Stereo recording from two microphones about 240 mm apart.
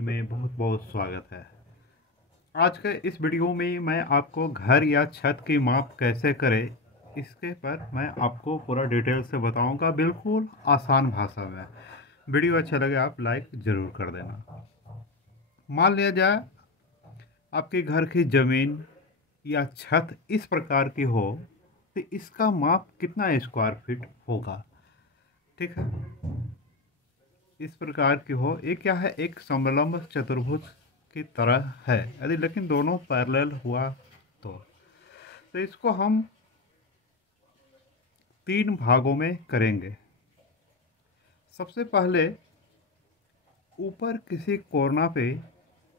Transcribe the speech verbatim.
में बहुत बहुत स्वागत है। आज के इस वीडियो में मैं आपको घर या छत की माप कैसे करें इसके पर मैं आपको पूरा डिटेल से बताऊंगा, बिल्कुल आसान भाषा में। वीडियो अच्छा लगे आप लाइक ज़रूर कर देना। मान लिया जाए आपके घर की ज़मीन या छत इस प्रकार की हो तो इसका माप कितना स्क्वायर फीट होगा, ठीक है। इस प्रकार की हो, एक क्या है, एक समलंब चतुर्भुज की तरह है, यदि लेकिन दोनों पैरेलल हुआ तो तो इसको हम तीन भागों में करेंगे। सबसे पहले ऊपर किसी कोना पे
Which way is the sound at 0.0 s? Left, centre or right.
Left.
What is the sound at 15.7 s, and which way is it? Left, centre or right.
Speech, left.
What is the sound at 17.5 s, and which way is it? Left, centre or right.
Speech, left.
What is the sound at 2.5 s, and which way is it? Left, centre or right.
Speech, left.